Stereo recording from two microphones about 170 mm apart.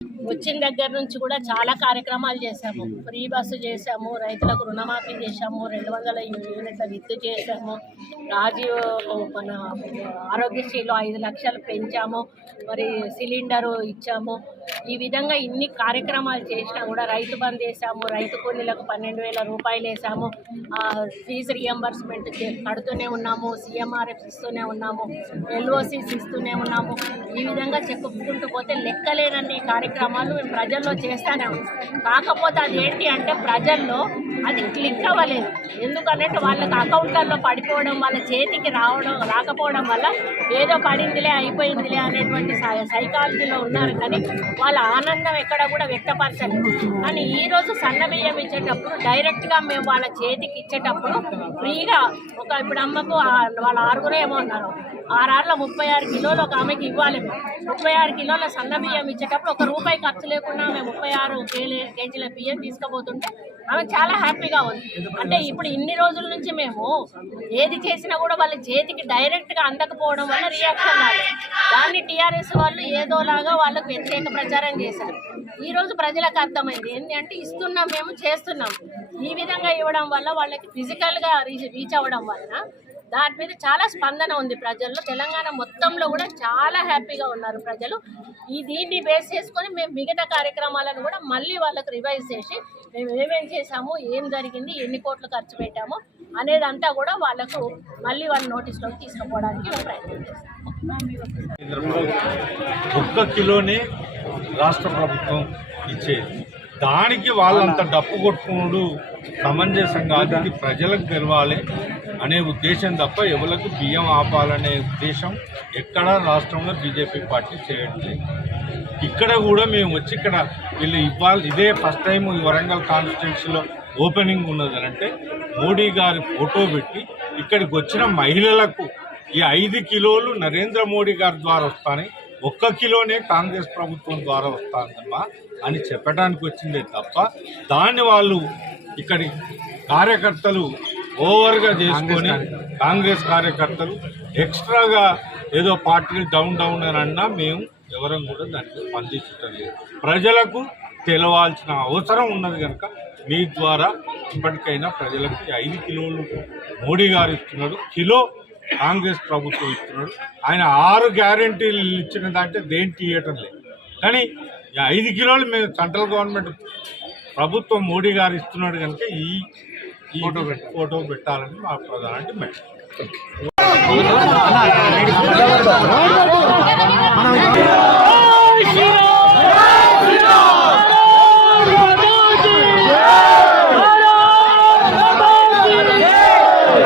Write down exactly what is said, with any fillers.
వచ్చిన దగ్గర నుంచి కూడా చాలా కార్యక్రమాలు చేశాము. ఫ్రీ బస్సు చేశాము, రైతులకు రుణమాఫీ చేశాము, రెండు వందల యూనిట్ల విద్యుత్ చేశాము, రాజీవ్ మన ఆరోగ్యశ్రీలో ఐదు లక్షలు పెంచాము, మరి సిలిండరు ఇచ్చాము. ఈ విధంగా ఇన్ని కార్యక్రమాలు చేసినా కూడా రైతు బంద్ వేసాము, రైతు కూలీలకు పన్నెండు వేల రూపాయలు వేసాము, ఫీజు రియంబర్స్మెంట్ కడుతూనే ఉన్నాము, సీఎంఆర్ఎఫ్ ఇస్తూనే ఉన్నాము, ఎల్ఓసీస్ ఇస్తూనే ఉన్నాము. ఈ విధంగా చెప్పుకుంటూ పోతే లెక్కలేనన్ని కార్యక్రమాలు మేము ప్రజల్లో చేస్తూనే ఉన్నాం. కాకపోతే అది ఏంటి అంటే ప్రజల్లో అది క్లిక్ అవ్వలేదు. ఎందుకన్నట్టు వాళ్ళకి అకౌంట్లలో పడిపోవడం, వాళ్ళ చేతికి రావడం రాకపోవడం వల్ల ఏదో పడిందిలే అయిపోయిందిలే అనేటువంటి సైకాలజీలో ఉన్నారు. కానీ వాళ్ళ ఆనందం ఎక్కడ కూడా వ్యక్తపరచలేదు. కానీ ఈరోజు సన్న బియ్యం ఇచ్చేటప్పుడు డైరెక్ట్గా మేము వాళ్ళ చేతికి ఇచ్చేటప్పుడు ఫ్రీగా ఒక ఇప్పుడు అమ్మకు వాళ్ళ ఆరుగురు ఏమో ఉన్నారు, ఆరారులో ముప్పై ఆరు కిలోలు ఒక ఆమెకి ఇవ్వాలి. ముప్పై ఆరు కిలోల సన్న బియ్యం ఇచ్చేటప్పుడు ఒక రూపాయి ఖర్చు లేకుండా మేము ముప్పై ఆరు కేజీల బియ్యం తీసుకుపోతుంటే ఆమె చాలా హ్యాపీగా ఉంది. అంటే ఇప్పుడు ఇన్ని రోజుల నుంచి మేము ఏది చేసినా కూడా వాళ్ళ చేతికి డైరెక్ట్గా అందకపోవడం వల్ల రియాక్షన్ రాలేదు. దాన్ని టీఆర్ఎస్ వాళ్ళు ఏదోలాగా వాళ్ళకు వ్యతిరేక ప్రచారం చేశారు. ఈరోజు ప్రజలకు అర్థమైంది ఏంటి అంటే ఇస్తున్నాం, మేము చేస్తున్నాం. ఈ విధంగా ఇవ్వడం వల్ల వాళ్ళకి ఫిజికల్గా రీచ్ రీచ్ అవ్వడం వలన దాని మీద చాలా స్పందన ఉంది ప్రజల్లో. తెలంగాణ మొత్తంలో కూడా చాలా హ్యాపీగా ఉన్నారు ప్రజలు. ఈ దీన్ని బేస్ చేసుకొని మేము మిగతా కార్యక్రమాలను కూడా మళ్ళీ వాళ్ళకు రివైజ్ చేసి మేము ఏమేం చేసాము, ఏం జరిగింది, ఎన్ని కోట్లు ఖర్చు పెట్టాము అనేదంతా కూడా వాళ్ళకు మళ్ళీ వాళ్ళ నోటీస్లోకి తీసుకుపోవడానికి మేము ప్రయత్నం చేస్తాము. ఒక్క కిలోనే రాష్ట్ర ప్రభుత్వం ఇచ్చేది, దానికి వాళ్ళంత డప్పు కొట్టుకున్నాడు సమంజసం కాదు. అది ప్రజలకు తెలవాలి అనే ఉద్దేశం తప్ప ఎవరికి బియ్యం ఆపాలనే ఉద్దేశం ఎక్కడా రాష్ట్రంలో బీజేపీ పార్టీ చేయట్లేదు. ఇక్కడ కూడా మేము వచ్చి ఇక్కడ వీళ్ళు ఇవ్వాలి, ఇదే ఫస్ట్ టైం ఈ వరంగల్ కాన్స్టిట్యున్సీలో ఓపెనింగ్ ఉన్నదని అంటే మోడీ గారి ఫోటో పెట్టి ఇక్కడికి వచ్చిన మహిళలకు ఈ ఐదు కిలోలు నరేంద్ర మోడీ గారి ద్వారా వస్తాయి, ఒక్క కిలోనే కాంగ్రెస్ ప్రభుత్వం ద్వారా వస్తారమ్మా అని చెప్పడానికి వచ్చిందే తప్ప దాన్ని వాళ్ళు ఇక్కడి కార్యకర్తలు ఓవర్గా చేసుకొని కాంగ్రెస్ కార్యకర్తలు ఎక్స్ట్రాగా ఏదో పార్టీలు డౌన్ డౌన్ అని అన్నా మేము ఎవరం కూడా దానికి స్పందించడం లేదు. ప్రజలకు తెలవాల్సిన అవసరం ఉన్నది కనుక మీ ద్వారా ఇప్పటికైనా ప్రజలకు ఐదు కిలోలు మోడీ గారు ఇస్తున్నాడు, కిలో కాంగ్రెస్ ప్రభుత్వం ఇస్తున్నాడు. ఆయన ఆరు గ్యారెంటీలు ఇచ్చిన దాంట్లో దేంటి ఇవ్వటం లేదు. కానీ ఐదు కిలోలు మేము సెంట్రల్ గవర్నమెంట్ ప్రభుత్వం మోడీ గారు ఇస్తున్నాడు కనుక ఈ ఫోటో పెట్టి ఫోటో పెట్టాలని మా ప్రధాన డిమాండ్.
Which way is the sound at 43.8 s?
10° right (ahead or behind).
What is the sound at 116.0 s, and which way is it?
A woman's voice, 10° right (ahead or behind).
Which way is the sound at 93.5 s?
10° right (ahead or behind).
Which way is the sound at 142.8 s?
5° right (ahead or behind).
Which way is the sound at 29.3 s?
5° right (ahead or behind).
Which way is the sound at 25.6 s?
Centre (ahead or behind).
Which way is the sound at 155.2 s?
5° right (ahead or behind).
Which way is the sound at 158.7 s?
10° right (ahead or behind).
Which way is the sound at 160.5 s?
5° right (ahead or behind).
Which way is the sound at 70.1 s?
Centre (ahead or behind).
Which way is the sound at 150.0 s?
10° right (ahead or behind).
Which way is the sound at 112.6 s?
10° right (ahead or behind).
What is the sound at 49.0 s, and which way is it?
A woman's voice, 5° right (ahead or behind).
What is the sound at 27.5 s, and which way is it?
Speech, 5° right (ahead or behind).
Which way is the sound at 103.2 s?
10° right (ahead or behind).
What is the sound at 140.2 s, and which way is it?
A man's voice, 40° right (ahead or behind).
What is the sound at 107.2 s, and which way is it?
A woman's voice, 10° right (ahead or behind).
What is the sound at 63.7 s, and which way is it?
A woman's voice, 5° right (ahead or behind).